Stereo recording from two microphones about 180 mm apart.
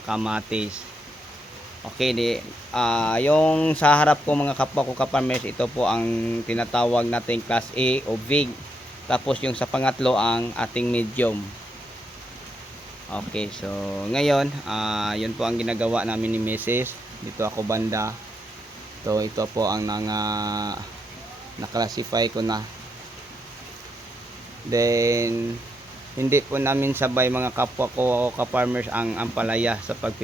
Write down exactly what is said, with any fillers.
kamatis. Okay, di uh, yung sa harap ko mga kapwa ko ka-farmers, ito po ang tinatawag nating class A o big. Tapos yung sa pangatlo ang ating medium. Okay, so ngayon uh, yun po ang ginagawa namin ni Missus Dito ako banda. So ito po ang nanga na-classify ko na. Then hindi po namin sabay mga kapwa ko o ka-farmers ang ampalaya sa pag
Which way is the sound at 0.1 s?
5° right (ahead or behind).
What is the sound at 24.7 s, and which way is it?
Speech, 20° right (ahead or behind).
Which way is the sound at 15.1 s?
Centre (ahead or behind).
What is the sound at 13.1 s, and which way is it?
Speech, 5° left (ahead or behind).